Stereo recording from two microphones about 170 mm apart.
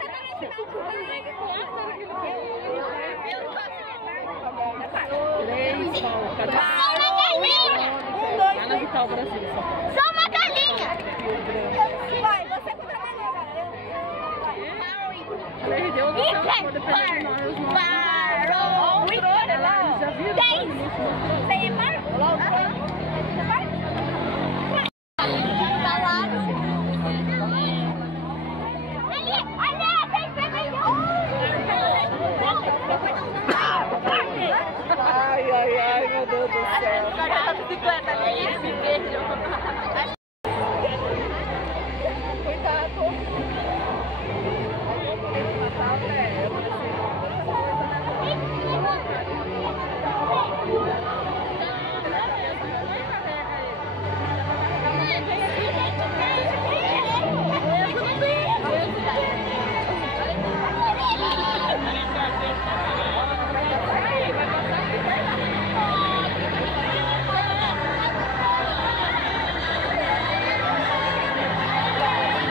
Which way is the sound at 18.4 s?
60° right (ahead or behind).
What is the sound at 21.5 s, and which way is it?
Music, 50° right (ahead or behind).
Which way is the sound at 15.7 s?
90° right.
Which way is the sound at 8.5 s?
70° right (ahead or behind).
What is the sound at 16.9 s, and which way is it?
Speech, 70° right (ahead or behind).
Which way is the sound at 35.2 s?
55° right (ahead or behind).